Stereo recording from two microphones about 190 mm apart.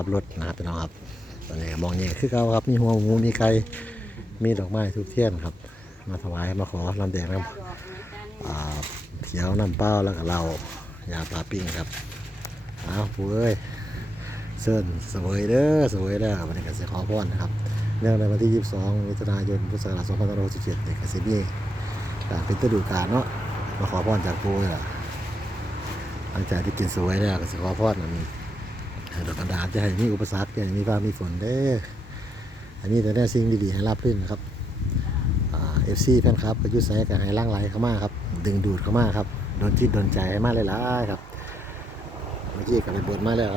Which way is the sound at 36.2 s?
20° right (ahead or behind).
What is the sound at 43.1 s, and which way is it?
Speech, 25° right (ahead or behind).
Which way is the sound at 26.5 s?
15° right (ahead or behind).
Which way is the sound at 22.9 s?
15° right (ahead or behind).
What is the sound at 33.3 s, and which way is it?
Speech, 20° right (ahead or behind).